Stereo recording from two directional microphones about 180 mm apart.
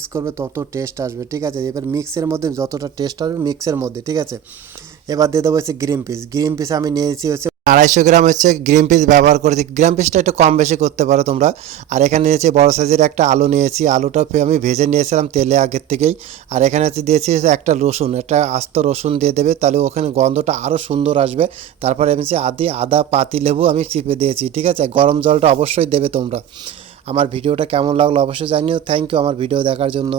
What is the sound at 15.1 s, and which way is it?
Speech, 40° right (ahead or behind).